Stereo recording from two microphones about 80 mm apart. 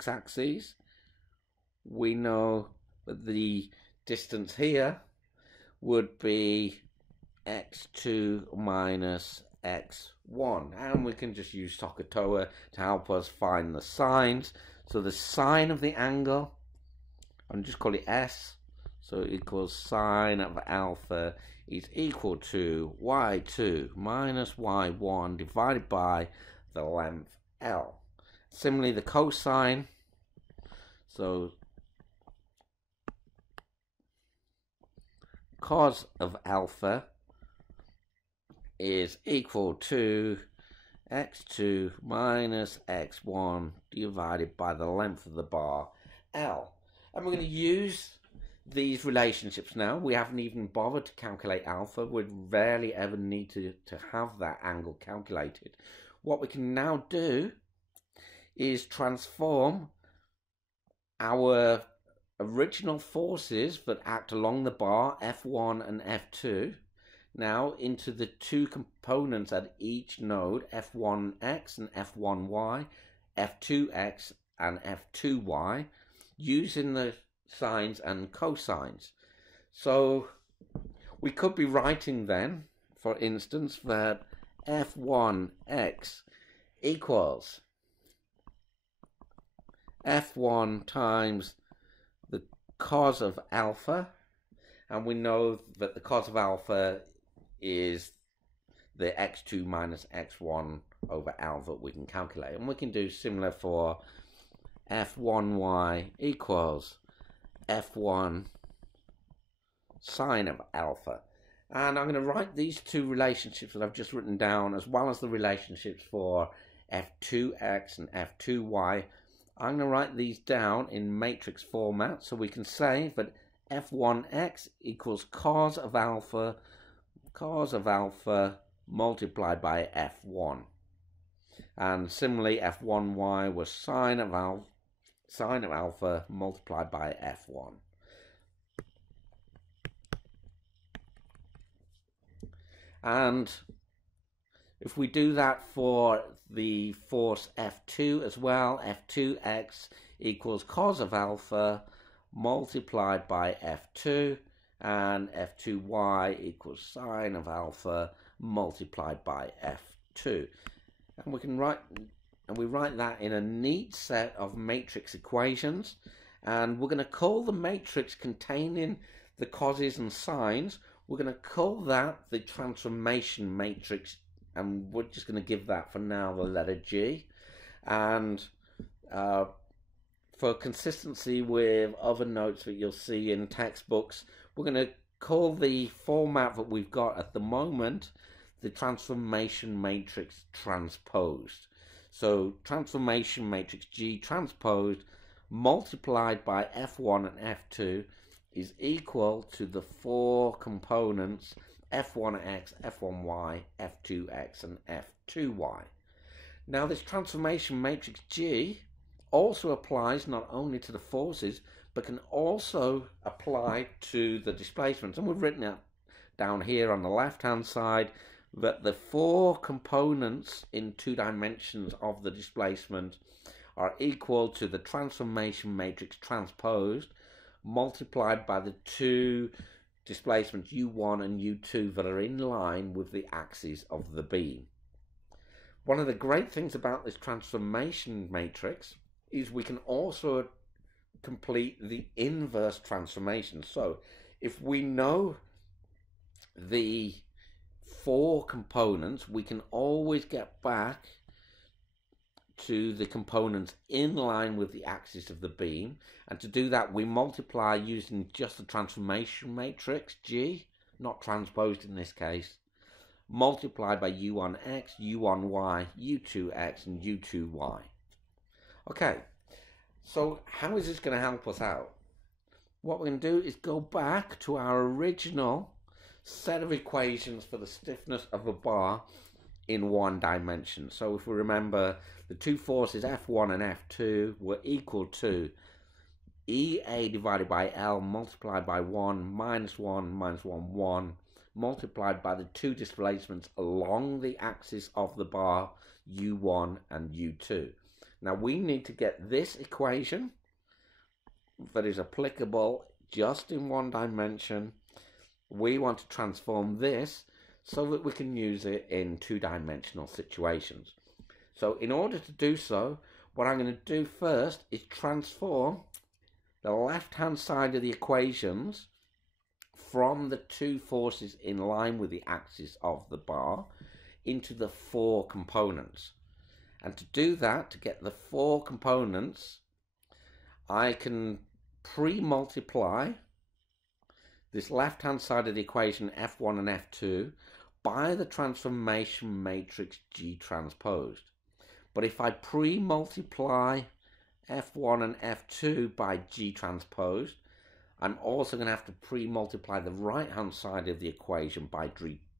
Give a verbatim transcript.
x-axis. We know that the distance here would be x two minus x one, and we can just use SOHCAHTOA to help us find the sines. So the sine of the angle, I'll just call it S, so it equals sine of alpha is equal to y two minus y one divided by the length L. Similarly, the cosine, so cos of alpha is equal to x two minus x one divided by the length of the bar L. And we're going to use these relationships now. We haven't even bothered to calculate alpha. We rarely ever need to, to have that angle calculated. What we can now do is transform our original forces that act along the bar, F one and F two, now into the two components at each node, F one x and F one y, F two x and F two y, using the sines and cosines. So we could be writing then, for instance, that F one x equals F one times the cos of alpha, and we know that the cos of alpha is the x two minus x one over alpha we can calculate, and we can do similar for F one y equals F one sine of alpha. And I'm going to write these two relationships that I've just written down, as well as the relationships for F two x and F two y. I'm going to write these down in matrix format, so we can say that F one x equals cos of alpha, cos of alpha multiplied by F one. And similarly, F one y was sine of alpha, sine of alpha multiplied by F one. And if we do that for the force F two as well, F two x equals cos of alpha multiplied by F two, and F two y equals sine of alpha multiplied by F two. And we can write, and we write that in a neat set of matrix equations, and we're going to call the matrix containing the coses and sines, we're going to call that the transformation matrix, and we're just going to give that for now the letter G. And uh, for consistency with other notes that you'll see in textbooks, we're going to call the format that we've got at the moment the transformation matrix transposed. So transformation matrix G transposed multiplied by F one and F two is equal to the four components F one X, F one Y, F two X, and F two Y. Now this transformation matrix G also applies not only to the forces, but can also apply to the displacements. And we've written it down here on the left hand side that the four components in two dimensions of the displacement are equal to the transformation matrix transposed multiplied by the two displacements U one and U two that are in line with the axes of the beam. One of the great things about this transformation matrix is we can also complete the inverse transformation. So if we know the four components, we can always get back to the components in line with the axis of the beam, and to do that we multiply using just the transformation matrix G, not transposed in this case, multiplied by U one X, U one Y, U two X, and U two Y. Okay, so how is this going to help us out? What we're going to do is go back to our original set of equations for the stiffness of a bar in one dimension. So if we remember, the two forces F one and F two were equal to E A divided by L multiplied by one minus one minus one, one multiplied by the two displacements along the axis of the bar U one and U two. Now we need to get this equation that is applicable just in one dimension. We want to transform this so that we can use it in two-dimensional situations. So in order to do so, what I'm going to do first is transform the left-hand side of the equations from the two forces in line with the axis of the bar into the four components. And to do that, to get the four components, I can pre-multiply this left-hand side of the equation F one and F two by the transformation matrix G transposed. But if I pre-multiply F one and F two by G transposed, I'm also going to have to pre-multiply the right-hand side of the equation by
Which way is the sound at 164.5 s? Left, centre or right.
Left.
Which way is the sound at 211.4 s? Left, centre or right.
Left.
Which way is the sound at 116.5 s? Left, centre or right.
Left.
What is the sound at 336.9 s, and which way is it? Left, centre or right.
Speech, left.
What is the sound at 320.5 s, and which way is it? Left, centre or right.
Speech, left.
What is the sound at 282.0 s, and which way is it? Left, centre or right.
Speech, left.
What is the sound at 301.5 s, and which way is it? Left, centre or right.
Speech, left.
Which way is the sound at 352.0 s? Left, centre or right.
Left.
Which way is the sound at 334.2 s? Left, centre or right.
Left.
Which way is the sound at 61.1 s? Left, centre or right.
Left.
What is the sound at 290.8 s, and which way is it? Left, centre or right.
Speech, left.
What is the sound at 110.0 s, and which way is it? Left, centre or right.
Speech, left.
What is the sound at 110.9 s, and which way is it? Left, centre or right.
Speech, left.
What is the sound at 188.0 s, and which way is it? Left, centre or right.
Speech, left.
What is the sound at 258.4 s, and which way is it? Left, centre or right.
Speech, left.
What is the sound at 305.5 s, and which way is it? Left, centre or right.
Speech, left.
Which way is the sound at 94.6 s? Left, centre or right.
Left.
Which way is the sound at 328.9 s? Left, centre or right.
Left.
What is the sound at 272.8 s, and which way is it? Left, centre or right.
Speech, left.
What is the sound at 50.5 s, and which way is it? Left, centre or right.
Speech, left.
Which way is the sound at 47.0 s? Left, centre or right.
Left.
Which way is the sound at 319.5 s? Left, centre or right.
Left.